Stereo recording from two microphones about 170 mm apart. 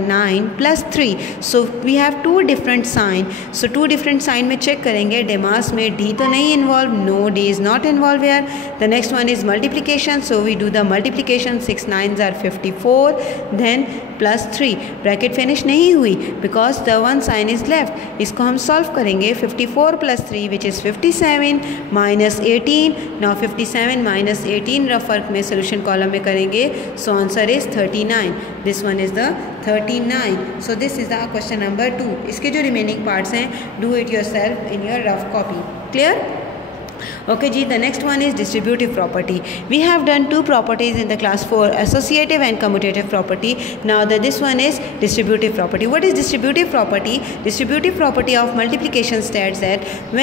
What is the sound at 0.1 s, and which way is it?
A woman's voice, 50° left (ahead or behind).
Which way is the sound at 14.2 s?
45° left (ahead or behind).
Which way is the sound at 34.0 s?
60° left (ahead or behind).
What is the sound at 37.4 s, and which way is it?
A woman's voice, 60° left (ahead or behind).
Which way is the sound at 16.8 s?
45° left (ahead or behind).